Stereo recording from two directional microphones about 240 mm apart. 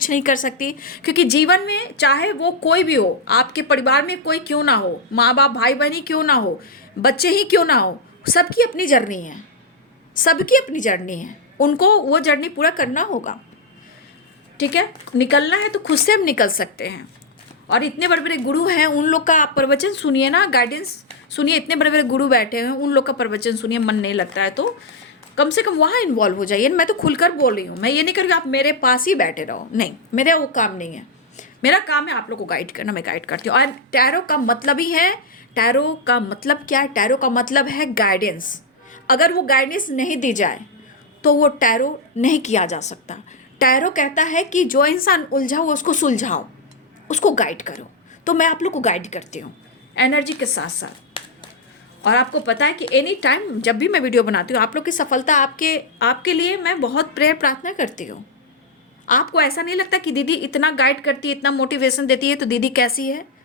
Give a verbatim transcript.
कुछ नहीं कर सकती, क्योंकि जीवन में चाहे वो कोई भी हो, आपके परिवार में कोई क्यों ना हो, माँ बाप भाई बहन ही क्यों ना हो, बच्चे ही क्यों ना हो, सबकी अपनी जर्नी है, सबकी अपनी जर्नी है, उनको वो जर्नी पूरा करना होगा। ठीक है, निकलना है तो खुद से हम निकल सकते हैं। और इतने बड़े बड़े गुरु हैं, उन लोग का आप प्रवचन सुनिए ना, गाइडेंस सुनिए, इतने बड़े बड़े गुरु बैठे हैं, उन लोग का प्रवचन सुनिए। मन नहीं लगता है तो कम से कम वहाँ इन्वॉल्व हो जाइए। मैं तो खुलकर बोल रही हूँ, मैं ये नहीं कर रही आप मेरे पास ही बैठे रहो, नहीं, मेरा वो काम नहीं है। मेरा काम है आप लोग को गाइड करना, मैं गाइड करती हूँ। और टैरो का मतलब ही है, टैरो का मतलब क्या है? टैरो का मतलब है गाइडेंस। अगर वो गाइडेंस नहीं दी जाए तो वो टैरो नहीं किया जा सकता। टैरो कहता है कि जो इंसान उलझा हो उसको सुलझाओ, उसको गाइड करो। तो मैं आप लोग को गाइड करती हूँ एनर्जी के साथ साथ। और आपको पता है कि एनी टाइम जब भी मैं वीडियो बनाती हूँ, आप लोग की सफलता आपके आपके लिए मैं बहुत प्रेयर प्रार्थना करती हूँ। आपको ऐसा नहीं लगता कि दीदी इतना गाइड करती है, इतना मोटिवेशन देती है, तो दीदी कैसी है?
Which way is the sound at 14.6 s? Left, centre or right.
Left.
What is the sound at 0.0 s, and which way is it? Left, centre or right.
A woman's voice, left.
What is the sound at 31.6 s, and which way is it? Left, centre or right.
A woman's voice, left.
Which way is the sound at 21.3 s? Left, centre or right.
Left.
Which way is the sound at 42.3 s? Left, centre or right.
Left.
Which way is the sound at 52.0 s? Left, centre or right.
Left.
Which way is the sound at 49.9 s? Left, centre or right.
Left.